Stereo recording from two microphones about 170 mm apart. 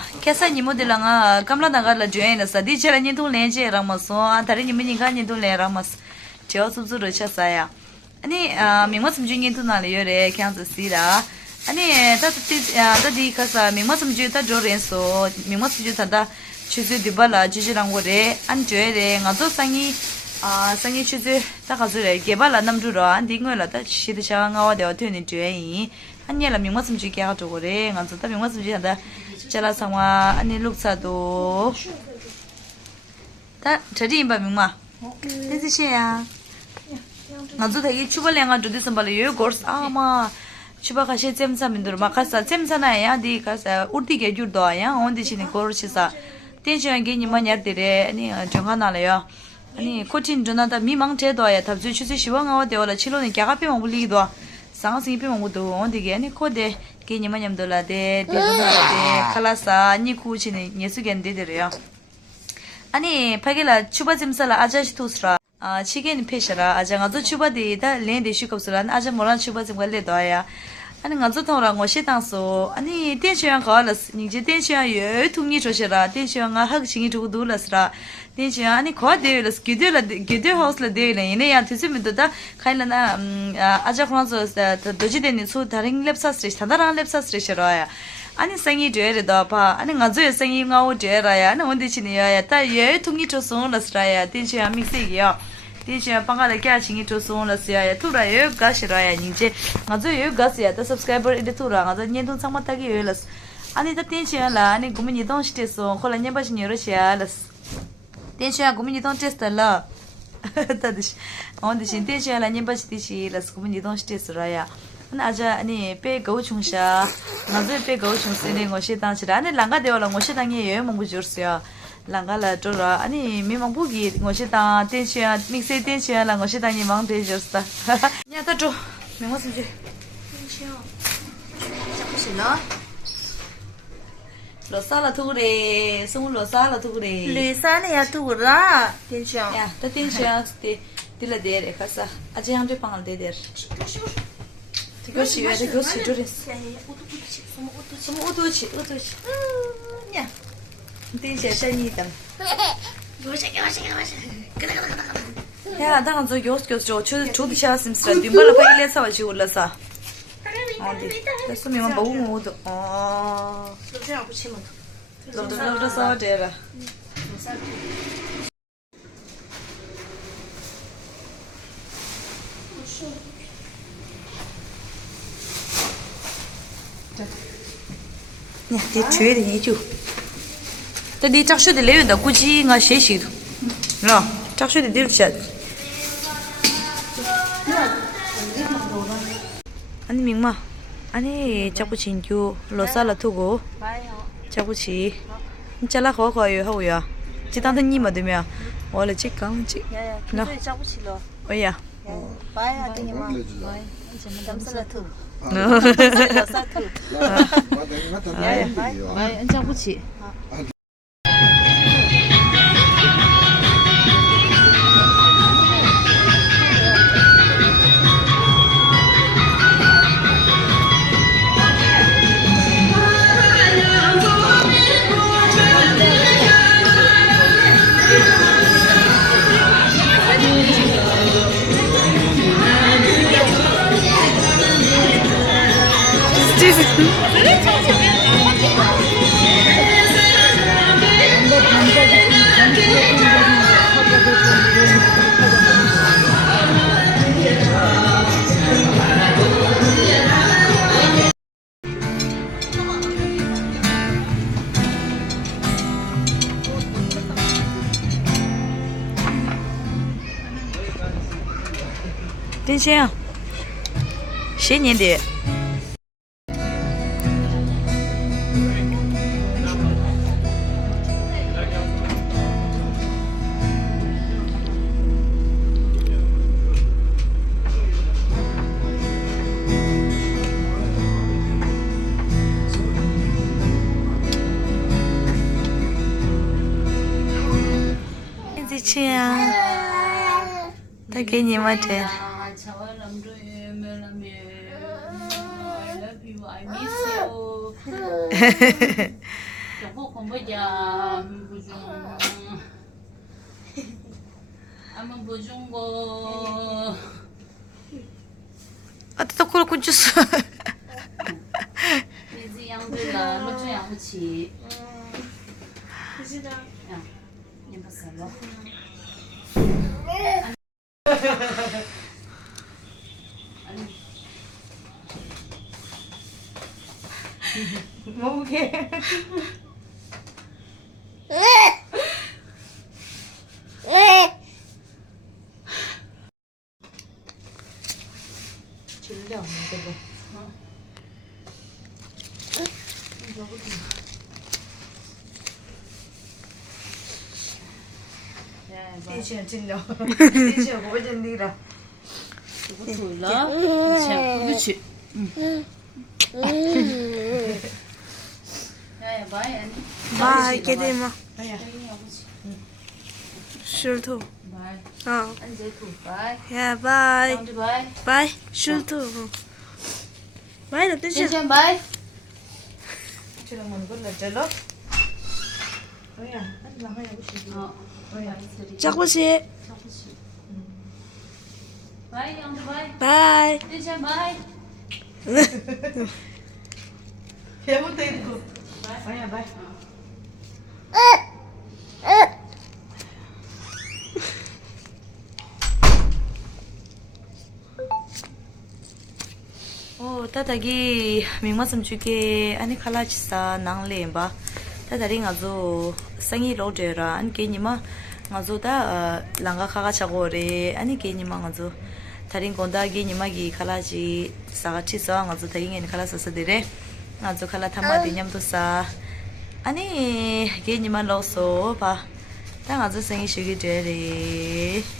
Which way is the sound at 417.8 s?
20° right (ahead or behind).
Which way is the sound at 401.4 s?
10° right (ahead or behind).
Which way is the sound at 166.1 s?
40° left (ahead or behind).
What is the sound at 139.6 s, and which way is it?
Speech, 25° left (ahead or behind).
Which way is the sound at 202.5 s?
15° right (ahead or behind).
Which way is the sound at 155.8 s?
15° left (ahead or behind).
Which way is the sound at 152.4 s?
25° right (ahead or behind).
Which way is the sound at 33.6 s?
Centre (ahead or behind).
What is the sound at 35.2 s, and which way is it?
Speech, 15° right (ahead or behind).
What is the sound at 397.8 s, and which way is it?
Music, 20° left (ahead or behind).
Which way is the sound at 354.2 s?
35° right (ahead or behind).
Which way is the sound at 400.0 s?
10° right (ahead or behind).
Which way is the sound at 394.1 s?
20° left (ahead or behind).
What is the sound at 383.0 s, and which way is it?
Speech, 30° left (ahead or behind).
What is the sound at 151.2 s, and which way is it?
Speech, 45° left (ahead or behind).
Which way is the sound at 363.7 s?
5° right (ahead or behind).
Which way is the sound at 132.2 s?
15° right (ahead or behind).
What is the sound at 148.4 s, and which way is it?
Speech, 35° left (ahead or behind).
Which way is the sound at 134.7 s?
30° left (ahead or behind).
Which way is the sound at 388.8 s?
20° right (ahead or behind).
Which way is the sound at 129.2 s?
10° left (ahead or behind).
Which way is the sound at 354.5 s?
50° right (ahead or behind).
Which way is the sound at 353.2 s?
40° right (ahead or behind).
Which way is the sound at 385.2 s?
20° left (ahead or behind).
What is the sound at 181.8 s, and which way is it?
Speech, 5° right (ahead or behind).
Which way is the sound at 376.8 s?
25° right (ahead or behind).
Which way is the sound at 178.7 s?
20° right (ahead or behind).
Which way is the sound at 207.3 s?
40° left (ahead or behind).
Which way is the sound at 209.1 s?
40° left (ahead or behind).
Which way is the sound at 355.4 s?
35° right (ahead or behind).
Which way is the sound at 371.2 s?
10° left (ahead or behind).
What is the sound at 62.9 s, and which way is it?
A woman's voice, 5° right (ahead or behind).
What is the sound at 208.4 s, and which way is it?
Speech, 10° right (ahead or behind).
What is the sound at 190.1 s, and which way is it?
A woman's voice, 5° left (ahead or behind).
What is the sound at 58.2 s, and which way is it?
Speech, 25° right (ahead or behind).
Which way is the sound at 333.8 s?
40° right (ahead or behind).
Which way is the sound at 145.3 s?
25° left (ahead or behind).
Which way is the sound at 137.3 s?
10° right (ahead or behind).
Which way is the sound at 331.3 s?
45° right (ahead or behind).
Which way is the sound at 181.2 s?
25° right (ahead or behind).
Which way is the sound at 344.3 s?
20° right (ahead or behind).